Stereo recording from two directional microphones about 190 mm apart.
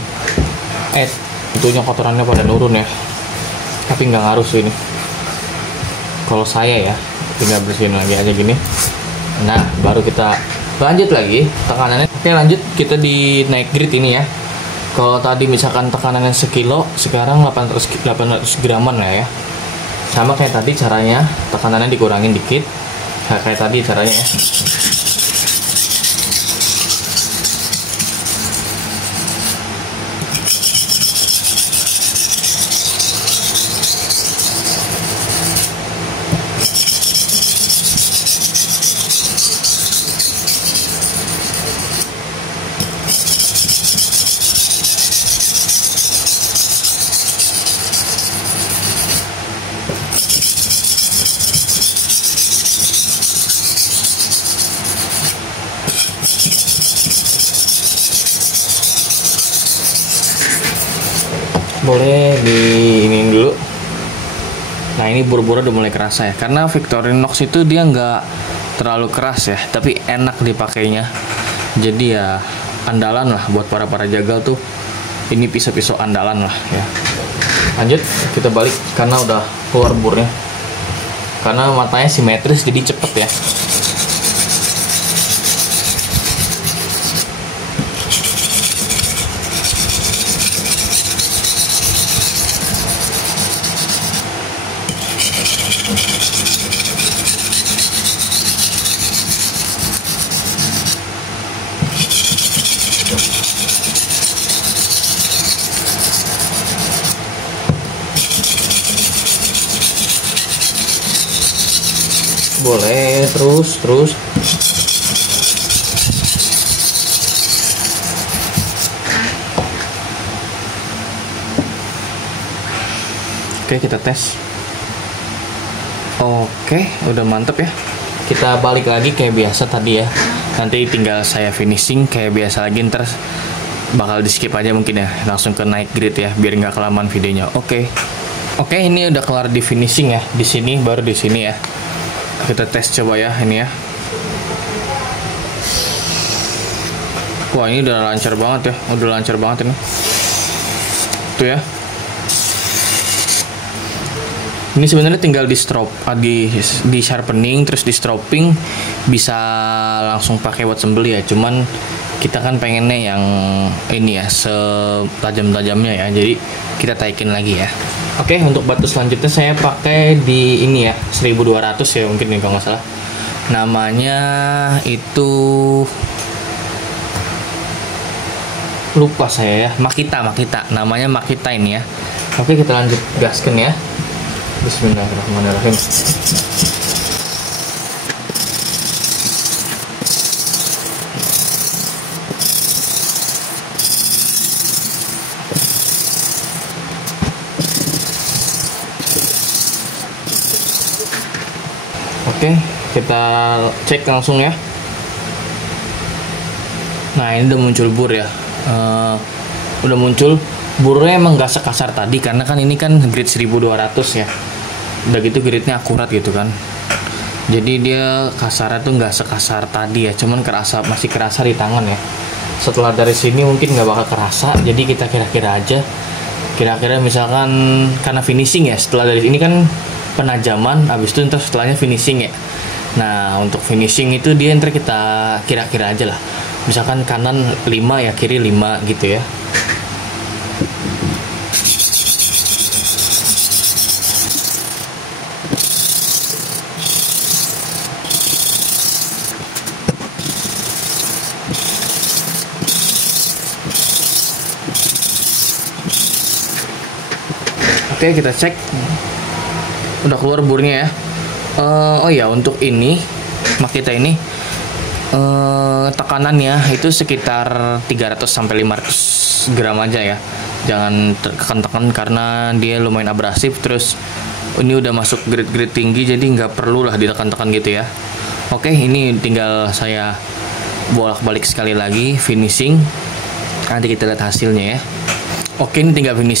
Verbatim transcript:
Eh, tentunya kotorannya pada nurun ya. Tapi nggak ngaruh sih ini. Kalau saya ya, tinggal bersihin lagi aja gini. Nah, baru kita lanjut lagi tekanannya. Oke, lanjut kita di naik grid ini ya. Kalau tadi misalkan tekanannya sekilo, sekarang delapan ratus graman lah ya. Sama kayak tadi caranya, tekanannya dikurangin dikit. Kayak tadi caranya ya. Boleh di ini dulu. Nah, ini buru-buru udah mulai kerasa ya, karena Victorinox itu dia nggak terlalu keras ya, tapi enak dipakainya. Jadi ya andalan lah buat para para jagal tuh. Ini pisau-pisau andalan lah ya. Lanjut kita balik karena udah keluar burnya. Karena matanya simetris jadi cepet ya. Boleh terus terus oke, kita tes. Oke, udah mantep ya. Kita balik lagi kayak biasa tadi ya. Nanti tinggal saya finishing kayak biasa lagi, ntar bakal di skip aja mungkin ya, langsung ke naik grid ya biar nggak kelamaan videonya. Oke oke, ini udah kelar di finishing ya. Di sini baru di sini ya. Kita tes coba ya ini ya. Wah, ini udah lancar banget ya, udah lancar banget ini. Tuh ya. Ini sebenarnya tinggal di strop, di di sharpening terus di stropping, bisa langsung pakai buat sembeli ya. Cuman kita kan pengennya yang ini ya, setajam-tajamnya ya. Jadi kita taikin lagi ya. Oke, untuk batu selanjutnya saya pakai di ini ya, seribu dua ratus ya mungkin nih kalau nggak salah. Namanya itu lupa saya ya, Makita, Makita. Namanya Makita ini ya. Oke, kita lanjut gaskan ya. Bismillahirrahmanirrahim. Oke, kita cek langsung ya. Nah, ini udah muncul bur ya. Uh, udah muncul burnya, emang gak sekasar tadi karena kan ini kan grid seribu dua ratus ya. Udah gitu gridnya akurat gitu kan. Jadi dia kasarnya tuh nggak sekasar tadi ya. Cuman kerasa, masih kerasa di tangan ya. Setelah dari sini mungkin nggak bakal kerasa. Jadi kita kira-kira aja. Kira-kira misalkan karena finishing ya. Setelah dari ini kan penajaman, habis itu ntar setelahnya finishing ya. Nah, untuk finishing itu dia ntar kita kira-kira aja lah. Misalkan kanan lima ya, kiri lima gitu ya. Oke, kita cek. Udah keluar burnya ya. Uh, oh ya, untuk ini Makita ini uh, tekanannya itu sekitar tiga ratus sampai lima ratus gram aja ya. Jangan tekan-tekan karena dia lumayan abrasif. Terus ini udah masuk grade-grade tinggi, jadi nggak perlu lah ditekan-tekan gitu ya. Oke, ini tinggal saya bolak-balik sekali lagi finishing. Nanti kita lihat hasilnya ya. Oke, ini tinggal finishing.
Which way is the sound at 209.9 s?
40° right (ahead or behind).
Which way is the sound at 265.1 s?
70° right (ahead or behind).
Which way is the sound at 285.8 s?
55° right (ahead or behind).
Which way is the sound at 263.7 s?
60° right (ahead or behind).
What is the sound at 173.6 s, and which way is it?
Speech, 50° right (ahead or behind).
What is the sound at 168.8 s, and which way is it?
Speech, 40° right (ahead or behind).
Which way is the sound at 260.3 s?
55° right (ahead or behind).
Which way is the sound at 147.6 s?
55° right (ahead or behind).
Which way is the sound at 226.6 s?
35° right (ahead or behind).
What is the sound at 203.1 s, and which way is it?
Speech, 40° right (ahead or behind).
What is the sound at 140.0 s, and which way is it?
Speech, 35° right (ahead or behind).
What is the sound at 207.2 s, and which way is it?
Speech, 45° right (ahead or behind).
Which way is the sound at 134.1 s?
60° right (ahead or behind).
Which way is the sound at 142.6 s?
50° right (ahead or behind).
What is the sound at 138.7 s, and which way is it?
Speech, 50° right (ahead or behind).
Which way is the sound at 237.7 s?
45° right (ahead or behind).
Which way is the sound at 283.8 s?
60° right (ahead or behind).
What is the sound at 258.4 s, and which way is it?
Speech, 50° right (ahead or behind).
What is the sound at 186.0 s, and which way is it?
Music, centre (ahead or behind).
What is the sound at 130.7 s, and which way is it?
Speech, 40° right (ahead or behind).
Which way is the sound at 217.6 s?
55° right (ahead or behind).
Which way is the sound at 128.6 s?
25° right (ahead or behind).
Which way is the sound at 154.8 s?
45° right (ahead or behind).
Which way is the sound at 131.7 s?
60° right (ahead or behind).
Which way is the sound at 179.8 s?
50° right (ahead or behind).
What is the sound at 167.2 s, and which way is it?
Speech, 55° right (ahead or behind).